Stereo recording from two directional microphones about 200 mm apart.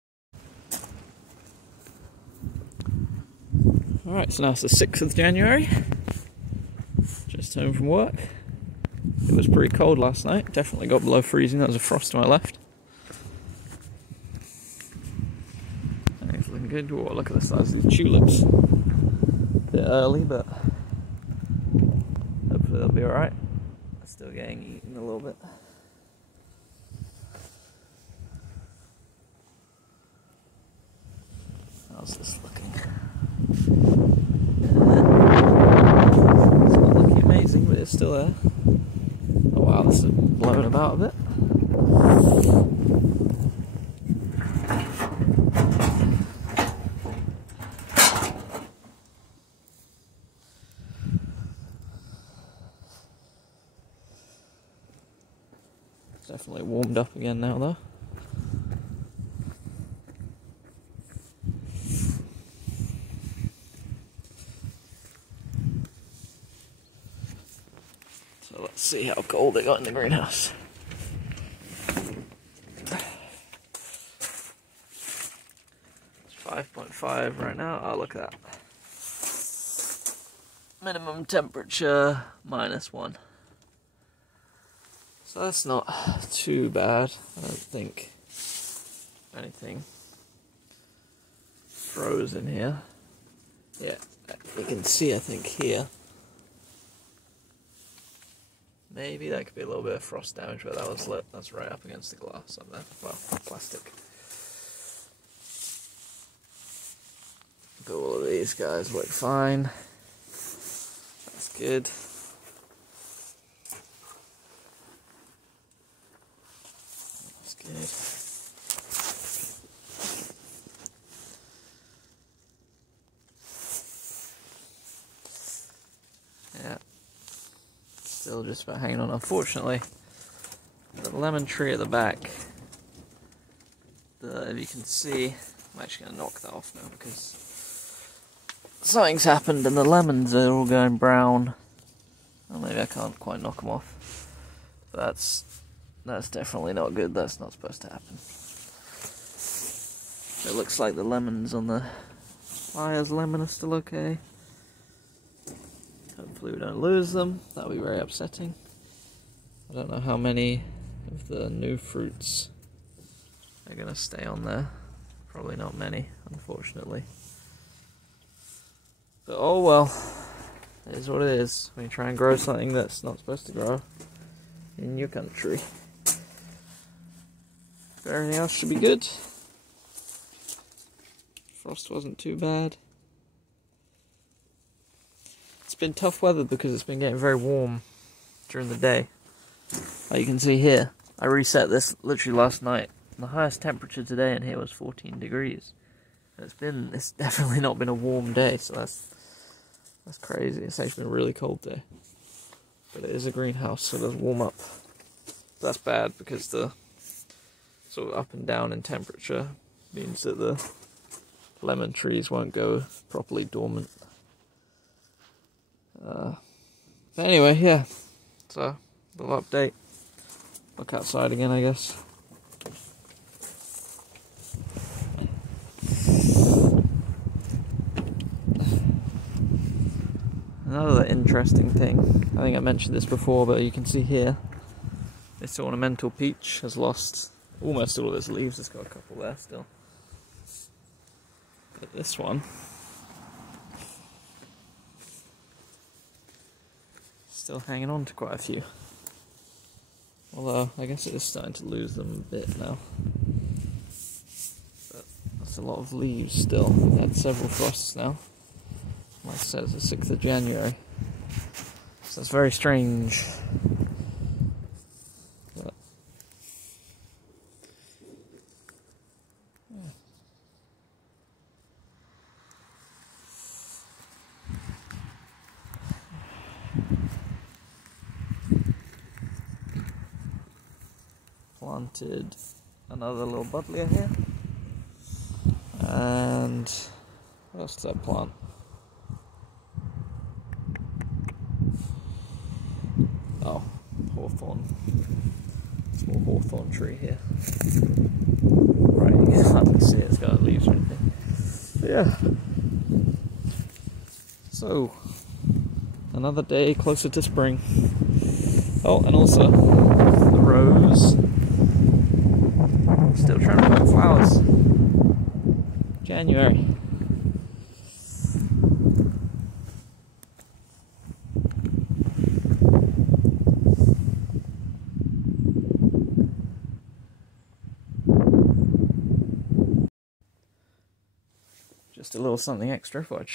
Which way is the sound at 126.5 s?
10° left (ahead or behind).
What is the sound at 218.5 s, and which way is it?
Speech, centre (ahead or behind).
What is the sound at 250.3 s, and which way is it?
Speech, 30° left (ahead or behind).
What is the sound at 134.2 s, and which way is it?
Speech, centre (ahead or behind).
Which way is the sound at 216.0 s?
35° left (ahead or behind).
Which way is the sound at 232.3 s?
20° left (ahead or behind).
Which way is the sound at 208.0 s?
10° left (ahead or behind).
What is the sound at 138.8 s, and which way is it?
Speech, 5° left (ahead or behind).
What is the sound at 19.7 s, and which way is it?
Speech, 25° left (ahead or behind).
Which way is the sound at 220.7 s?
20° left (ahead or behind).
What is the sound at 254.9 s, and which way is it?
Speech, 10° left (ahead or behind).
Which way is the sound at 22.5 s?
10° left (ahead or behind).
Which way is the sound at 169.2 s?
20° left (ahead or behind).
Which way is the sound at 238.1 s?
20° left (ahead or behind).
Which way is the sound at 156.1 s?
10° left (ahead or behind).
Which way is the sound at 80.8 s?
10° left (ahead or behind).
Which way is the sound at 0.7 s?
35° right (ahead or behind).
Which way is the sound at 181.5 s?
35° left (ahead or behind).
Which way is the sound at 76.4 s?
Centre (ahead or behind).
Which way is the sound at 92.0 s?
10° left (ahead or behind).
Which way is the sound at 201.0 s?
30° left (ahead or behind).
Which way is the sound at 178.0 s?
15° left (ahead or behind).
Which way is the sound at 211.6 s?
20° left (ahead or behind).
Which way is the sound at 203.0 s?
25° left (ahead or behind).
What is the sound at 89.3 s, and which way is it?
Speech, 10° left (ahead or behind).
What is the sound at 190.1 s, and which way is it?
Speech, 35° left (ahead or behind).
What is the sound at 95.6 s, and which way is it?
Speech, 30° left (ahead or behind).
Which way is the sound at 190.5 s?
25° left (ahead or behind).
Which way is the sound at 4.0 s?
30° left (ahead or behind).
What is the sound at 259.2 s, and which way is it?
Speech, 25° left (ahead or behind).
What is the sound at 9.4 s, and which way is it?
Speech, 35° left (ahead or behind).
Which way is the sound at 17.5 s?
20° left (ahead or behind).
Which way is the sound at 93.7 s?
20° left (ahead or behind).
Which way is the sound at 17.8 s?
35° left (ahead or behind).